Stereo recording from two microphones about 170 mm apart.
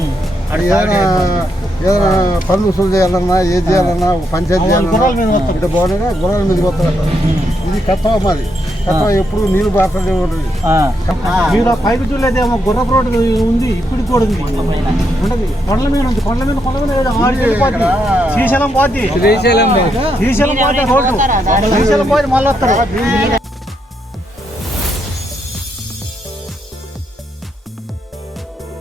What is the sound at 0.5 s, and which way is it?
Speech, 10° right (ahead or behind).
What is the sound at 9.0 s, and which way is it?
Speech, 15° left (ahead or behind).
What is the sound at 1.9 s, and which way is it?
Speech, 20° left (ahead or behind).